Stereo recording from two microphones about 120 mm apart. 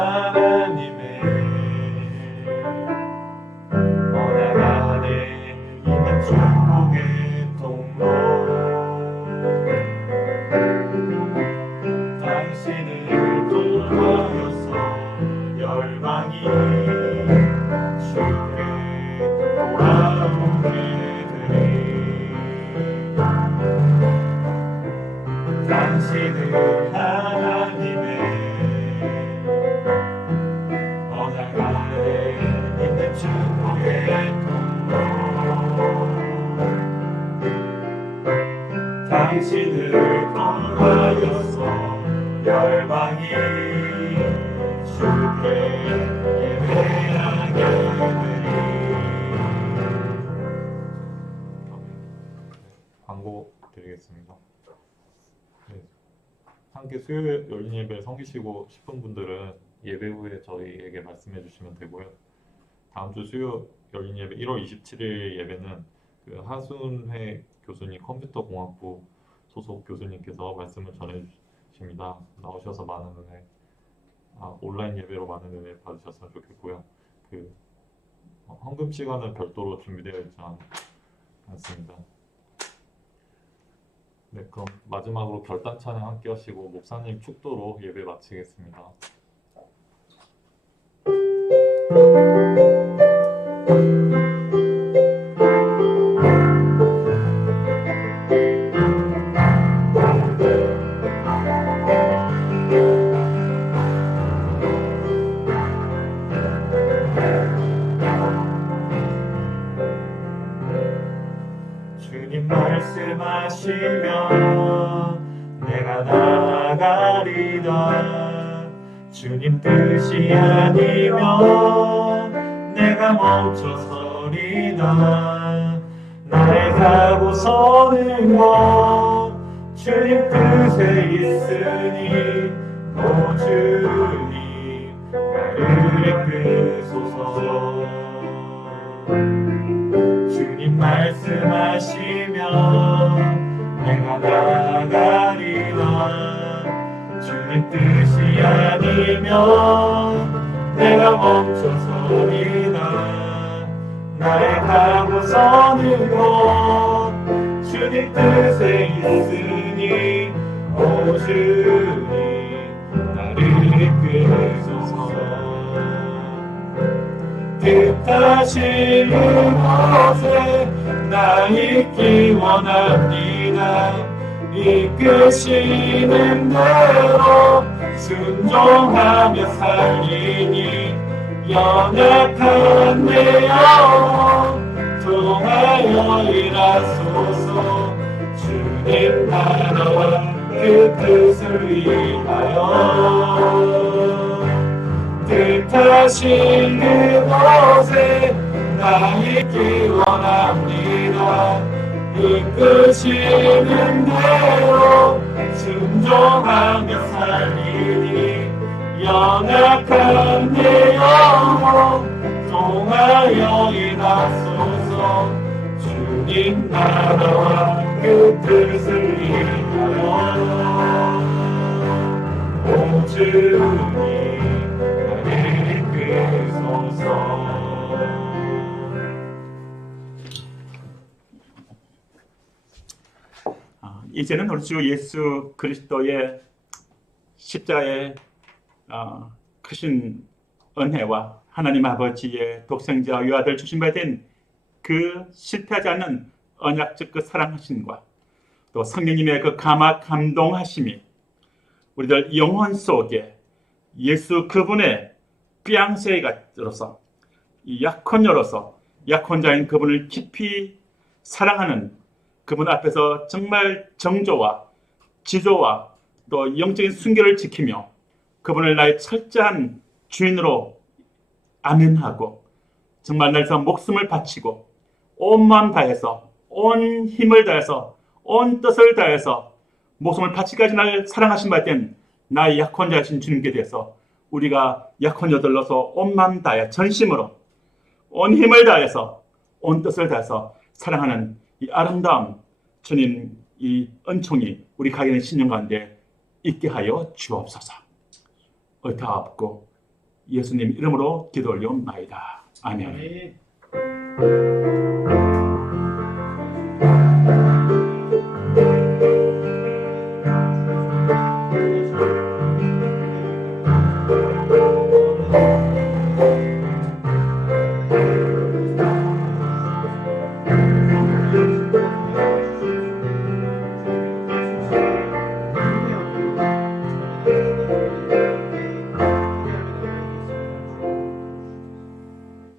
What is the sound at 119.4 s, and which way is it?
Music, centre (ahead or behind).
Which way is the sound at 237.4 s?
Centre (ahead or behind).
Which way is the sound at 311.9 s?
25° right (ahead or behind).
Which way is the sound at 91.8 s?
25° right (ahead or behind).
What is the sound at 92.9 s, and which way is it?
Music, 25° right (ahead or behind).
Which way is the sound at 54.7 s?
20° right (ahead or behind).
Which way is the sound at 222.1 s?
25° right (ahead or behind).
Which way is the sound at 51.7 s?
Centre (ahead or behind).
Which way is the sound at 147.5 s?
Centre (ahead or behind).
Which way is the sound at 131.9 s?
Centre (ahead or behind).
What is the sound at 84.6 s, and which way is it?
Speech, 5° left (ahead or behind).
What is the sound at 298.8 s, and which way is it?
Speech, centre (ahead or behind).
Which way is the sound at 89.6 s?
25° right (ahead or behind).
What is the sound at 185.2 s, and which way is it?
Music, centre (ahead or behind).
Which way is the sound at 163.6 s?
Centre (ahead or behind).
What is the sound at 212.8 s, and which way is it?
Music, centre (ahead or behind).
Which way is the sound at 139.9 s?
Centre (ahead or behind).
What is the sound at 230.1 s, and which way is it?
Music, 10° left (ahead or behind).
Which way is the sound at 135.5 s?
Centre (ahead or behind).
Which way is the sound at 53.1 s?
Centre (ahead or behind).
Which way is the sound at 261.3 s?
Centre (ahead or behind).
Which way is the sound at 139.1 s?
10° right (ahead or behind).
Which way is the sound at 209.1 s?
Centre (ahead or behind).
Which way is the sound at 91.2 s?
Centre (ahead or behind).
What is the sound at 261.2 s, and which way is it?
Writing, centre (ahead or behind).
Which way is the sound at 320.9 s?
25° right (ahead or behind).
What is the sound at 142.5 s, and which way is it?
Music, centre (ahead or behind).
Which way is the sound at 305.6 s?
25° right (ahead or behind).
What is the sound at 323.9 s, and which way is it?
Music, 20° right (ahead or behind).